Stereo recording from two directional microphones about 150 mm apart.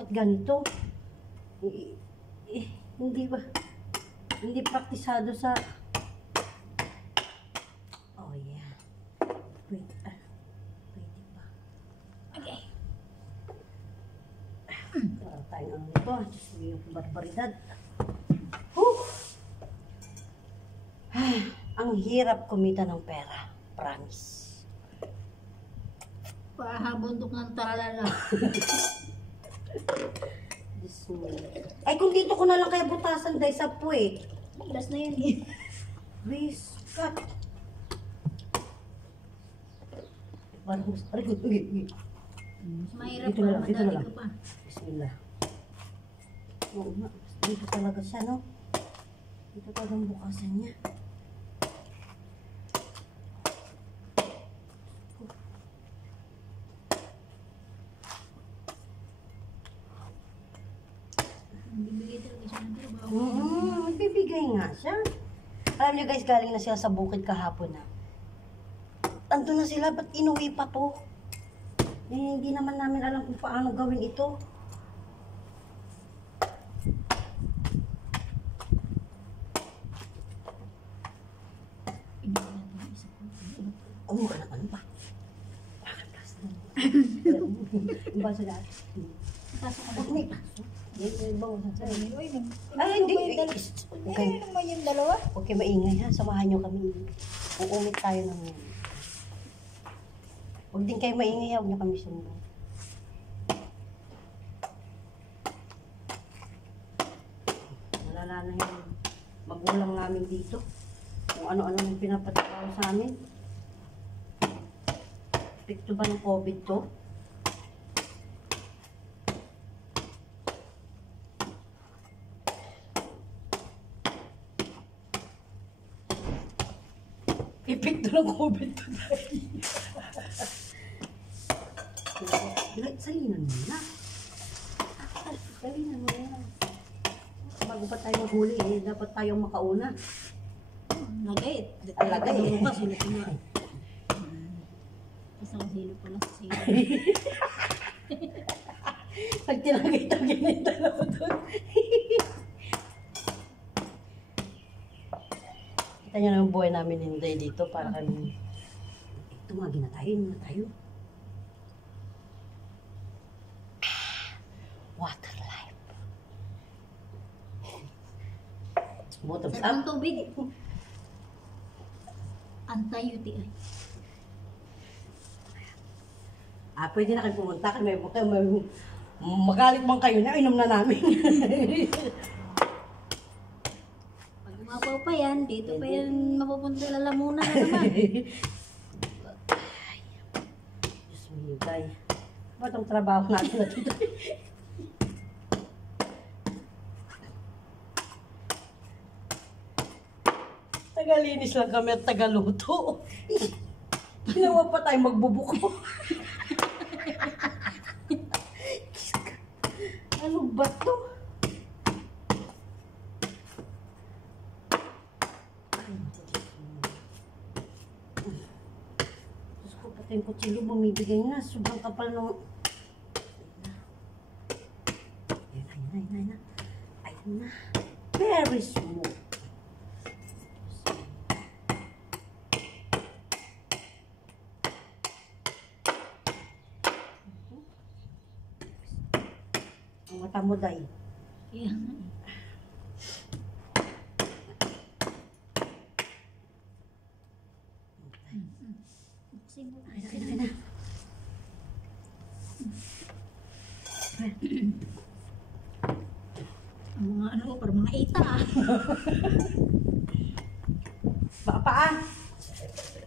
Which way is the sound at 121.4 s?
10° right (ahead or behind).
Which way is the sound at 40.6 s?
Centre (ahead or behind).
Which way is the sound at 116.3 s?
Centre (ahead or behind).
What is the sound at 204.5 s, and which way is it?
A woman's voice, 20° left (ahead or behind).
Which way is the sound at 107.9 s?
10° right (ahead or behind).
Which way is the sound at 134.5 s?
Centre (ahead or behind).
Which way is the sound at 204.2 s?
5° left (ahead or behind).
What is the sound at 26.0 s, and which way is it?
Speech, 5° left (ahead or behind).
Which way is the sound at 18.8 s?
15° left (ahead or behind).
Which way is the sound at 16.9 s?
10° left (ahead or behind).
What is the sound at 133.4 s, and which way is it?
Speech, centre (ahead or behind).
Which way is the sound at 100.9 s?
5° left (ahead or behind).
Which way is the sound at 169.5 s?
5° left (ahead or behind).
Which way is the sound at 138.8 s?
5° left (ahead or behind).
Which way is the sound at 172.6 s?
5° left (ahead or behind).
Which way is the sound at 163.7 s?
5° left (ahead or behind).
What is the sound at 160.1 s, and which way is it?
A man's voice, centre (ahead or behind).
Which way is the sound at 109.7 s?
5° left (ahead or behind).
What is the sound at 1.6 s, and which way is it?
Speech, 15° right (ahead or behind).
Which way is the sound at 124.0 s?
10° right (ahead or behind).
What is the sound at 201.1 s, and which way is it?
A man's voice, 5° left (ahead or behind).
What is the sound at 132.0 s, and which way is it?
Cutlery, 5° right (ahead or behind).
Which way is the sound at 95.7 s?
Centre (ahead or behind).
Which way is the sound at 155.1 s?
10° right (ahead or behind).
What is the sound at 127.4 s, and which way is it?
Speech, centre (ahead or behind).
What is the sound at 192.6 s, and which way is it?
Speech, 5° right (ahead or behind).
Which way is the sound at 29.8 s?
10° right (ahead or behind).